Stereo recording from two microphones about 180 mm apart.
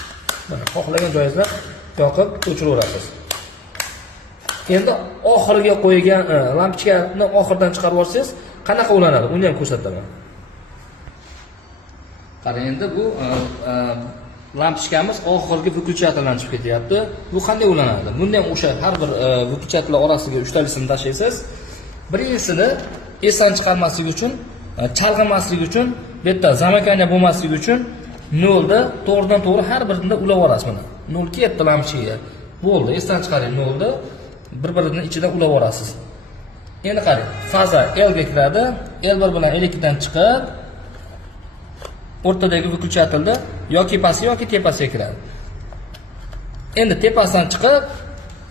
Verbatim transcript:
Mana xohlagan joyingizdan yoqib o'chiraverasiz. Endi oxiriga qo'ygan lampochkani oxirdan chiqarib olsangiz, qanaqa ulanadi? Uni ham ko'rsataman. Qarang, endi bu lampochkamiz oxirgi выключателdan chiqib ketyapti. Bu qanday ulanadi? Bunda ham o'sha har bir выключателlar orasiga uchtalisini tashlaysiz. Birinchisini esdan chiqarmaslik uchun, chalg'imaslik uchun, bu yerda zamokaniya bo'lmasligi uchun nolda to'g'ridan to'g'ri har birini ulab olasiz mana. nol ketdi lampochkaga. Bo'ldi, esdan chiqaring nolda bir-birining ichida ulab olasiz. Endi qarang, faza L ga kiradi. L bir bilan L ikki dan chiqib o'rtadagi выключателda yoki pastga yoki tepasiga kiradi. Endi tepasidan chiqib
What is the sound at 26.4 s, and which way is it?
A man's voice, 35° left (ahead or behind).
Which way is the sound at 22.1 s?
50° left (ahead or behind).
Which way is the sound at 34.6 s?
55° left (ahead or behind).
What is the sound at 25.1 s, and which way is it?
A man's voice, 40° left (ahead or behind).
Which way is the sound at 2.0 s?
50° left (ahead or behind).